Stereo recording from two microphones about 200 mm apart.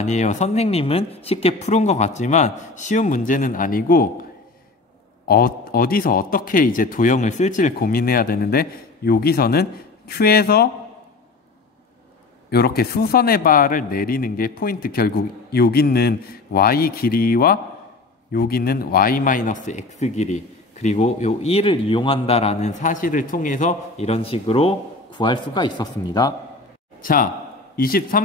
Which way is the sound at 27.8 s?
45° left (ahead or behind).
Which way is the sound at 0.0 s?
35° left (ahead or behind).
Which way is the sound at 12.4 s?
50° left (ahead or behind).